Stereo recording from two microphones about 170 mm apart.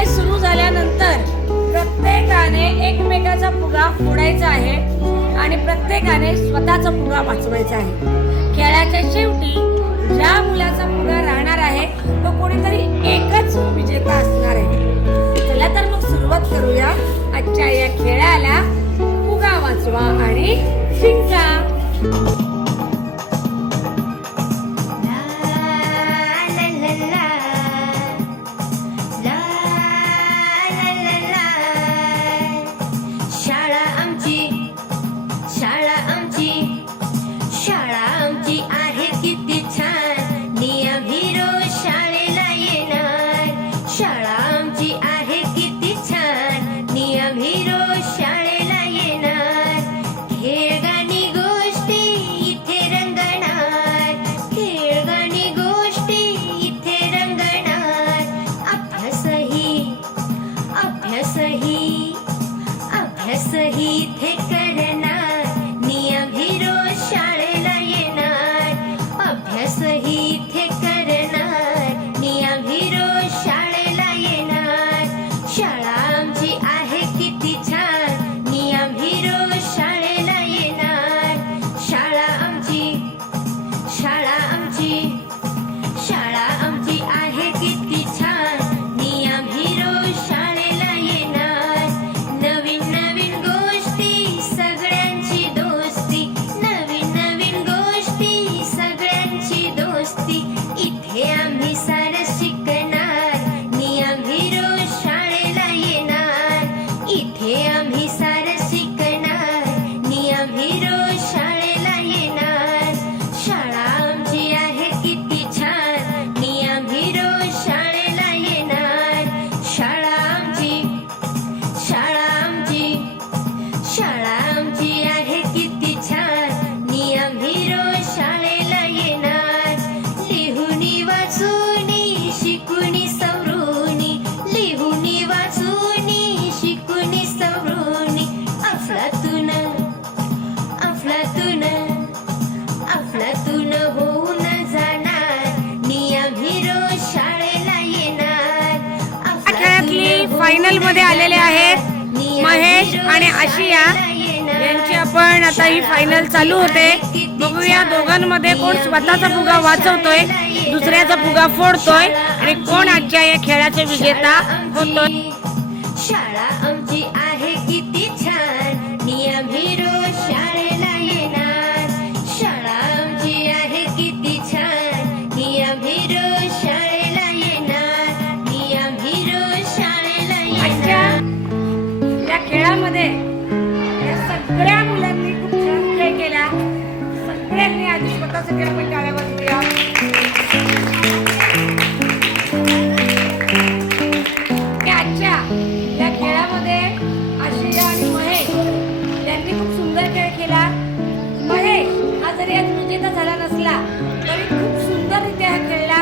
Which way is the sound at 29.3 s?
65° left (ahead or behind).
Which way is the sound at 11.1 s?
10° right (ahead or behind).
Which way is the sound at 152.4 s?
Centre (ahead or behind).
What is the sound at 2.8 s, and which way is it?
Music, 5° right (ahead or behind).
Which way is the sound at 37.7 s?
60° left (ahead or behind).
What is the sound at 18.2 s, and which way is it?
A woman's voice, 5° right (ahead or behind).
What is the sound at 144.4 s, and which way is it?
Music, 65° left (ahead or behind).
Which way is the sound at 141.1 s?
65° left (ahead or behind).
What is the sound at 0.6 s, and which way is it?
Music, 30° right (ahead or behind).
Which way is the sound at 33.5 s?
65° left (ahead or behind).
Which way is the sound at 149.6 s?
Centre (ahead or behind).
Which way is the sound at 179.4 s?
65° left (ahead or behind).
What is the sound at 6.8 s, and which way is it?
Speech, 10° right (ahead or behind).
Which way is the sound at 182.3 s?
Centre (ahead or behind).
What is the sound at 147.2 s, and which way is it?
Music, 65° left (ahead or behind).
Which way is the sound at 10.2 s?
5° right (ahead or behind).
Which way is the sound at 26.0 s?
75° left (ahead or behind).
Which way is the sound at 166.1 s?
65° left (ahead or behind).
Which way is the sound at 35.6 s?
65° left (ahead or behind).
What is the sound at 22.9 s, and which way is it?
Music, 20° left (ahead or behind).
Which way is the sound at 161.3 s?
Centre (ahead or behind).